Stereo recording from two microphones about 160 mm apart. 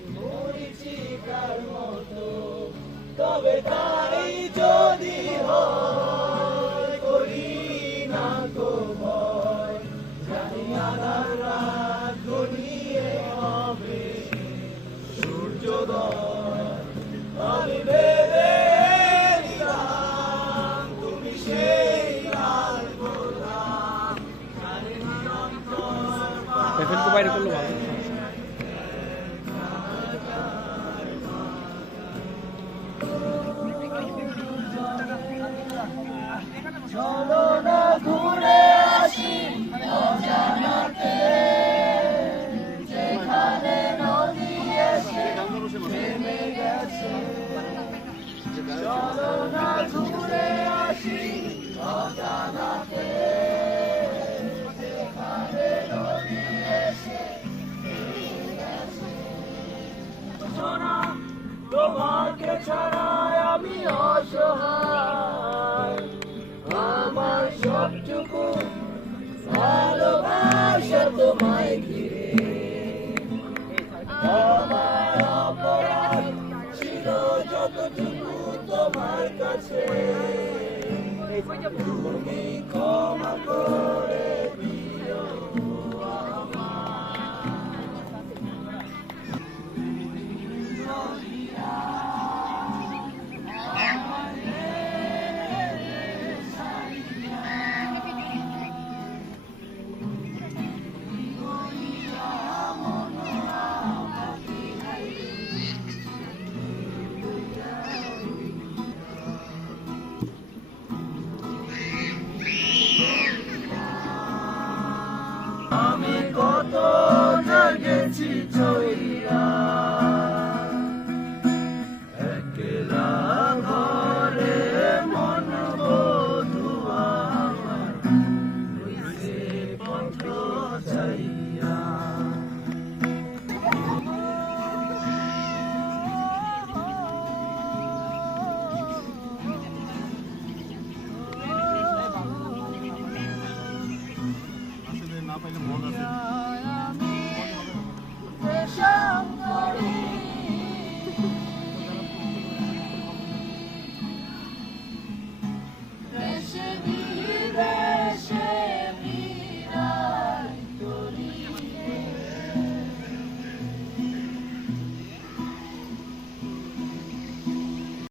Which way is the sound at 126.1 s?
5° left (ahead or behind).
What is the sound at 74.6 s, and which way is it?
Choir, 50° right (ahead or behind).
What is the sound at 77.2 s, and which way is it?
Choir, 30° right (ahead or behind).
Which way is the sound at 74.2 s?
50° right (ahead or behind).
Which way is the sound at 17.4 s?
30° right (ahead or behind).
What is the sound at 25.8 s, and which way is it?
Music, 20° right (ahead or behind).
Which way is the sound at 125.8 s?
5° left (ahead or behind).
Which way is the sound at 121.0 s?
15° right (ahead or behind).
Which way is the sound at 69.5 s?
40° right (ahead or behind).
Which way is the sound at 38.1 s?
35° right (ahead or behind).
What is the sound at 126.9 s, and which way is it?
Music, 10° left (ahead or behind).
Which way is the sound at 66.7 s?
20° right (ahead or behind).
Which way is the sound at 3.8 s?
30° right (ahead or behind).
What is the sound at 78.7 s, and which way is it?
Music, 30° right (ahead or behind).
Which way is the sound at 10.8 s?
25° right (ahead or behind).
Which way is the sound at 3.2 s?
35° right (ahead or behind).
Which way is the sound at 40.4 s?
35° right (ahead or behind).